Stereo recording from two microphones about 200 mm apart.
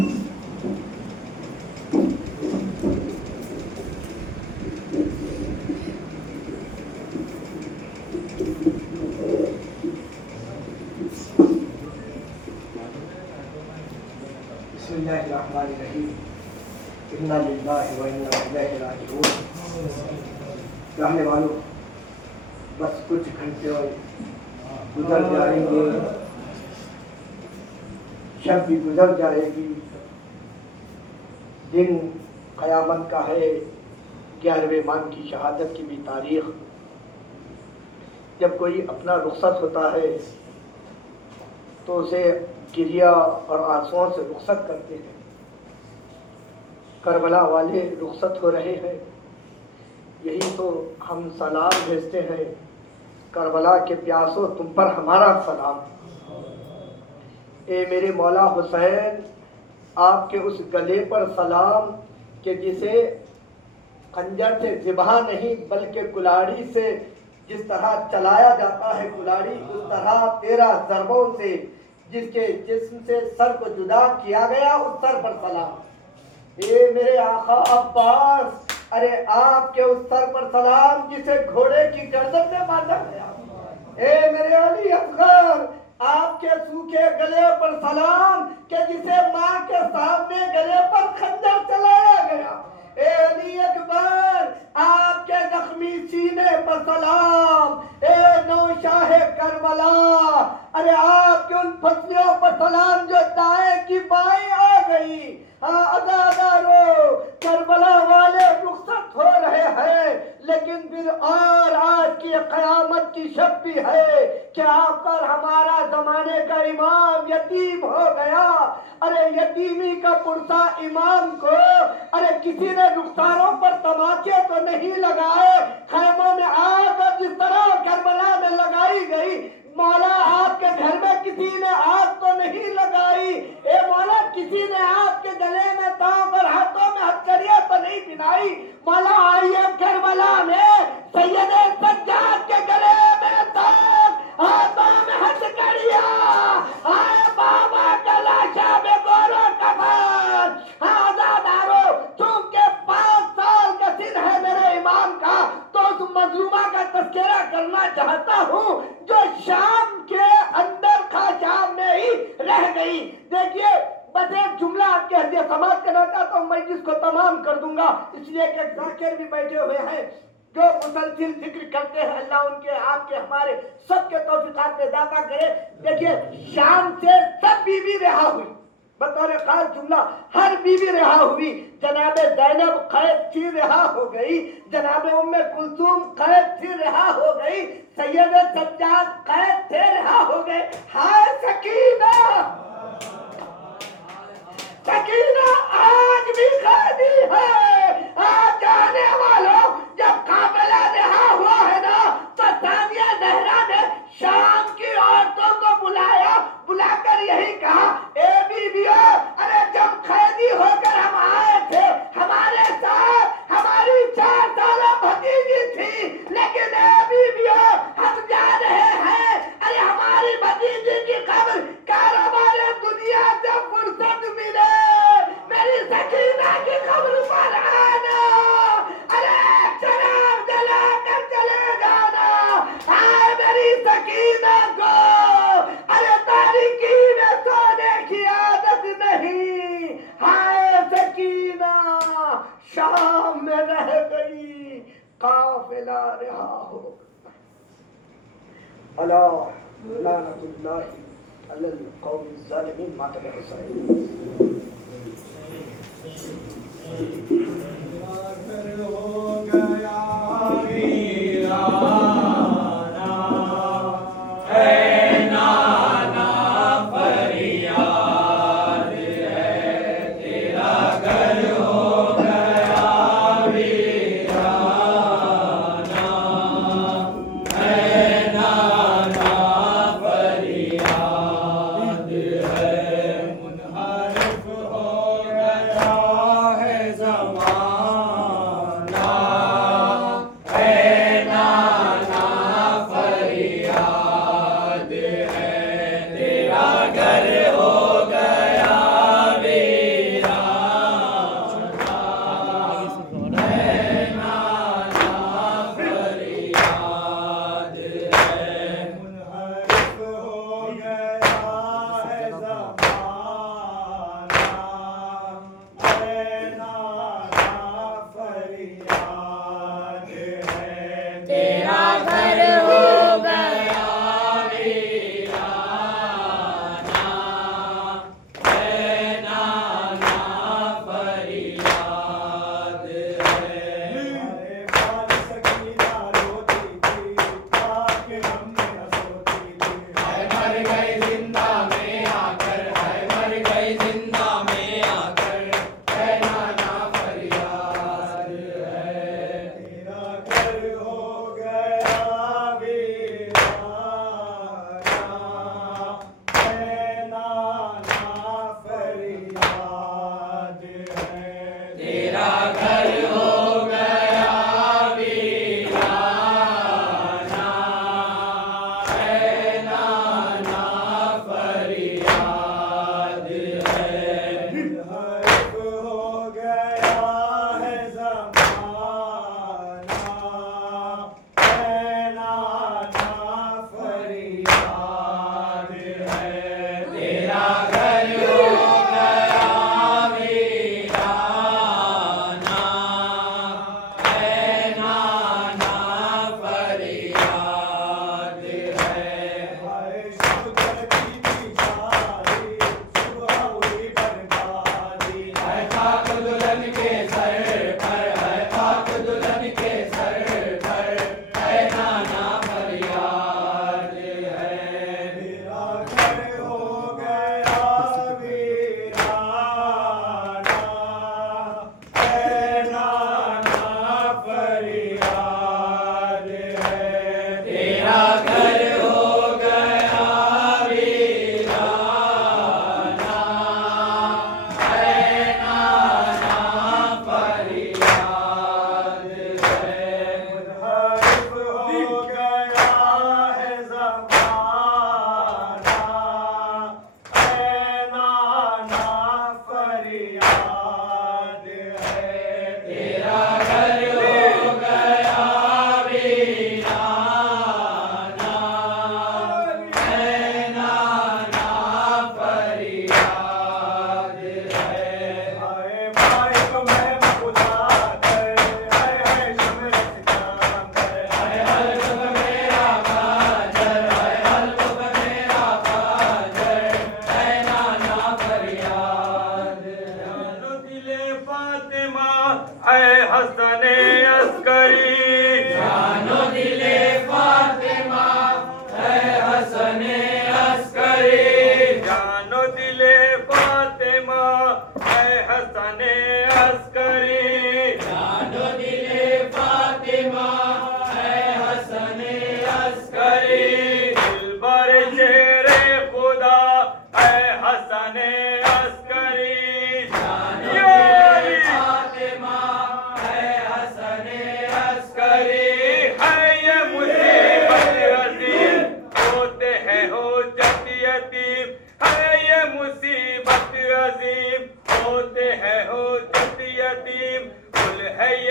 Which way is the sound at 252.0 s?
40° left (ahead or behind).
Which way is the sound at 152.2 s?
30° left (ahead or behind).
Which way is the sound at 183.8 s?
35° left (ahead or behind).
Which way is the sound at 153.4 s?
30° left (ahead or behind).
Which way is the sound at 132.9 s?
30° left (ahead or behind).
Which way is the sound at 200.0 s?
40° left (ahead or behind).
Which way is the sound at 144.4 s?
30° left (ahead or behind).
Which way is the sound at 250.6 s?
40° left (ahead or behind).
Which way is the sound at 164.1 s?
30° left (ahead or behind).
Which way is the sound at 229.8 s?
40° left (ahead or behind).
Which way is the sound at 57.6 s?
30° left (ahead or behind).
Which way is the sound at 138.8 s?
30° left (ahead or behind).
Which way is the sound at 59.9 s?
30° left (ahead or behind).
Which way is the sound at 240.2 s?
40° left (ahead or behind).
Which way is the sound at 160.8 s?
30° left (ahead or behind).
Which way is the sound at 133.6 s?
30° left (ahead or behind).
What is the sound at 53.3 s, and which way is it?
A man's voice, 30° left (ahead or behind).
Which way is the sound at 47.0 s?
30° left (ahead or behind).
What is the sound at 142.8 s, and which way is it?
Chicken, 30° left (ahead or behind).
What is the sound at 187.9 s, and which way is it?
Speech, 40° left (ahead or behind).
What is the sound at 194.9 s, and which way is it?
Speech, 40° left (ahead or behind).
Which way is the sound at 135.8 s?
35° left (ahead or behind).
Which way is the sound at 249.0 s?
35° left (ahead or behind).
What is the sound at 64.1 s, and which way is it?
A man's voice, 30° left (ahead or behind).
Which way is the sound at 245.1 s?
40° left (ahead or behind).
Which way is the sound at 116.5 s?
35° left (ahead or behind).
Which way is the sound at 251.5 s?
40° left (ahead or behind).